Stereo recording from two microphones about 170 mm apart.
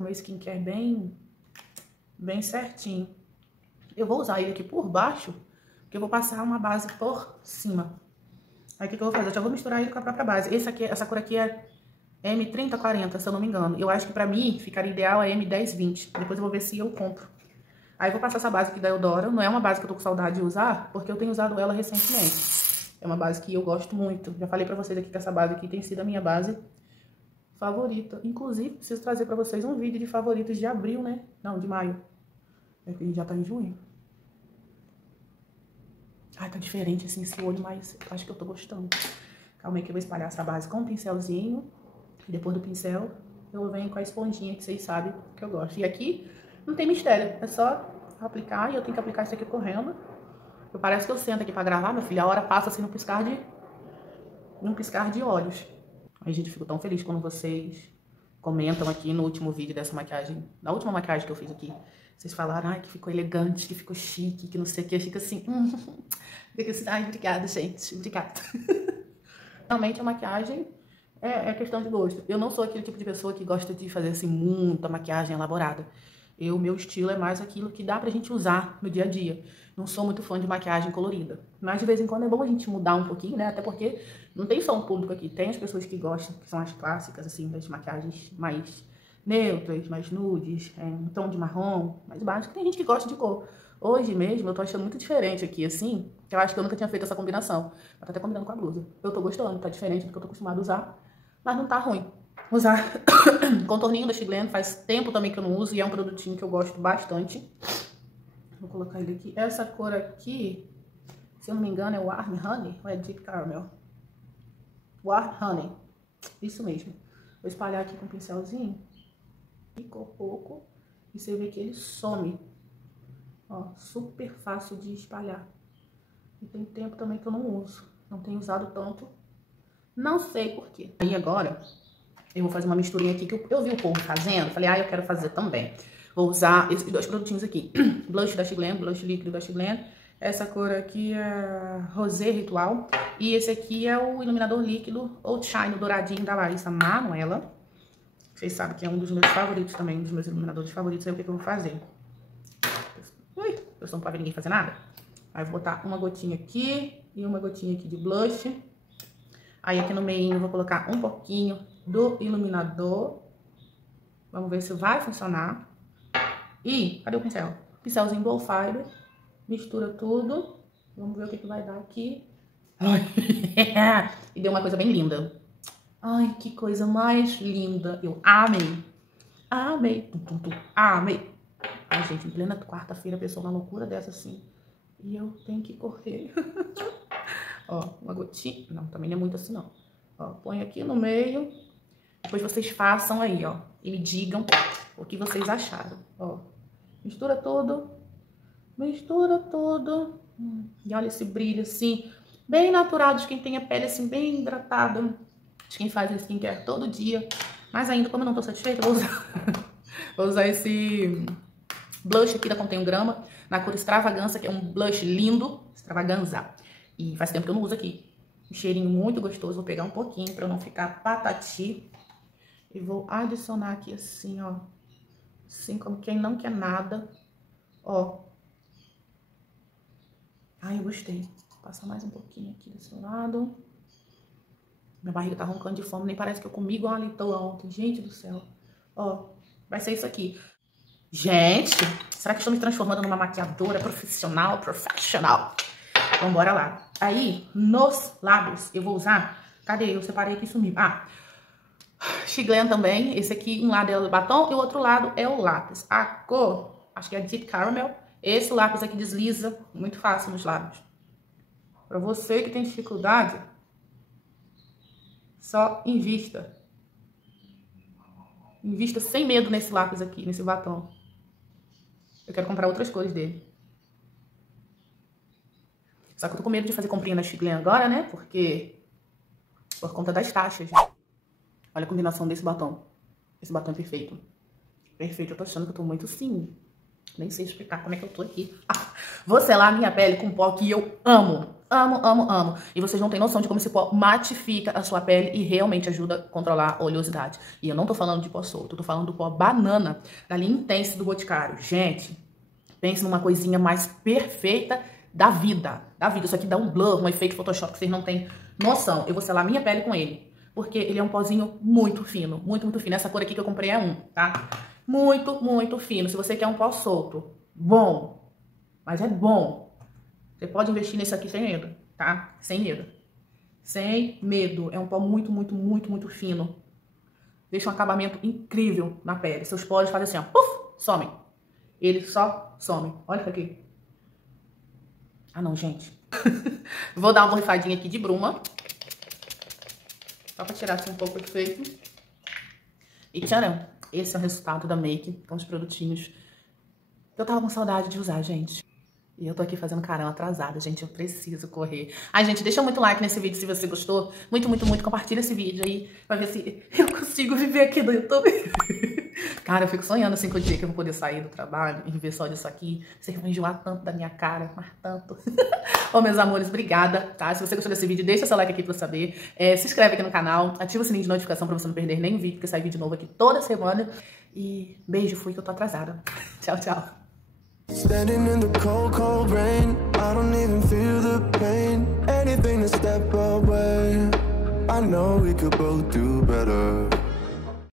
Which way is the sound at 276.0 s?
10° right (ahead or behind).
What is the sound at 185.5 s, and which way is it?
A woman's voice, 5° right (ahead or behind).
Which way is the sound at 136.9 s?
15° right (ahead or behind).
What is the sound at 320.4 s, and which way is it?
Speech, 5° right (ahead or behind).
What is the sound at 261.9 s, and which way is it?
A woman's voice, 15° right (ahead or behind).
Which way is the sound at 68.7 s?
10° right (ahead or behind).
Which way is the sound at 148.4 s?
5° right (ahead or behind).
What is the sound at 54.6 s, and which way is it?
Speech, 15° right (ahead or behind).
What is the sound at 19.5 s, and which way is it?
A woman's voice, centre (ahead or behind).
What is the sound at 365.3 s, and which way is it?
Speech, 10° right (ahead or behind).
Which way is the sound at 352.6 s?
15° right (ahead or behind).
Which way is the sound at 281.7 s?
10° right (ahead or behind).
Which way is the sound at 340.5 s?
Centre (ahead or behind).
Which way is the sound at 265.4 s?
15° right (ahead or behind).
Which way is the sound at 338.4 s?
60° left (ahead or behind).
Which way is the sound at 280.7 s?
Centre (ahead or behind).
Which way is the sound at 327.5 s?
10° right (ahead or behind).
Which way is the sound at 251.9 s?
5° right (ahead or behind).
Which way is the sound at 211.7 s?
30° right (ahead or behind).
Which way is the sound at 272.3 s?
15° right (ahead or behind).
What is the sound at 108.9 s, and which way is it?
Speech, 15° right (ahead or behind).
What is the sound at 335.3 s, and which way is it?
Speech, 10° right (ahead or behind).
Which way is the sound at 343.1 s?
10° right (ahead or behind).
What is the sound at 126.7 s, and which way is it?
Speech, 15° right (ahead or behind).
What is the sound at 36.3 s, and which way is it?
A woman's voice, 10° right (ahead or behind).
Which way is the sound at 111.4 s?
10° right (ahead or behind).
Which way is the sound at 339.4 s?
20° left (ahead or behind).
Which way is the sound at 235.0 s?
15° right (ahead or behind).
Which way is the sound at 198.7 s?
5° right (ahead or behind).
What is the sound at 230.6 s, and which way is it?
A woman's voice, 10° right (ahead or behind).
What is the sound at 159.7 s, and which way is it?
Speech, 10° right (ahead or behind).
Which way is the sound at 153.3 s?
10° right (ahead or behind).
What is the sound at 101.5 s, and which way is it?
Speech, 5° right (ahead or behind).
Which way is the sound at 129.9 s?
10° right (ahead or behind).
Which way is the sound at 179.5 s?
10° right (ahead or behind).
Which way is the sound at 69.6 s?
10° right (ahead or behind).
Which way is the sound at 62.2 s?
5° right (ahead or behind).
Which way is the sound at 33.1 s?
10° right (ahead or behind).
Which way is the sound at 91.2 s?
5° right (ahead or behind).